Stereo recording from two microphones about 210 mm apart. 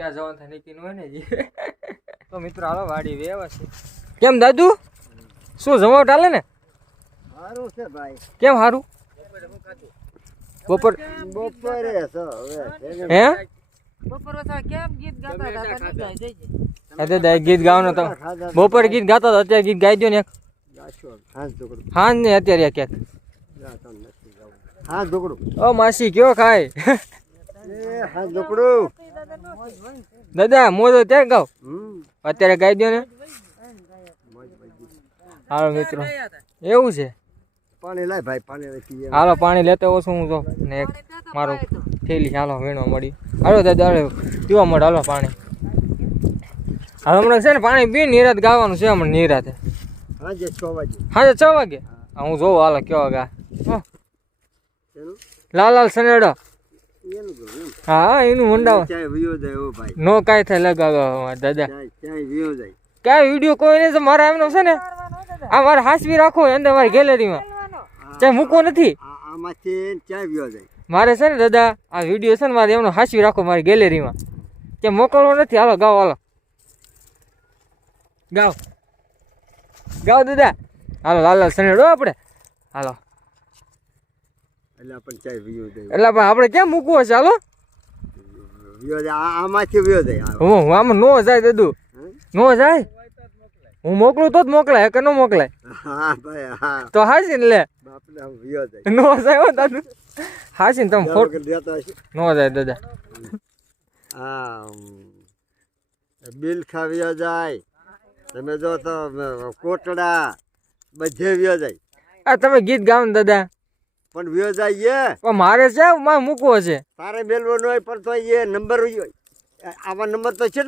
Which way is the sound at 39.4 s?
15° right (ahead or behind).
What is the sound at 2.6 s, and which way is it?
Speech, 5° right (ahead or behind).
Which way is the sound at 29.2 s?
15° right (ahead or behind).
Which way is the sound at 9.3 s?
55° right (ahead or behind).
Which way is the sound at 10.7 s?
5° right (ahead or behind).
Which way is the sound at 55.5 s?
Centre (ahead or behind).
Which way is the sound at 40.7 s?
10° left (ahead or behind).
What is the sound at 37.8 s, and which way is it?
Speech, 10° right (ahead or behind).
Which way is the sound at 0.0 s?
5° left (ahead or behind).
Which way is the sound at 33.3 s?
10° right (ahead or behind).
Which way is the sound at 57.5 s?
5° left (ahead or behind).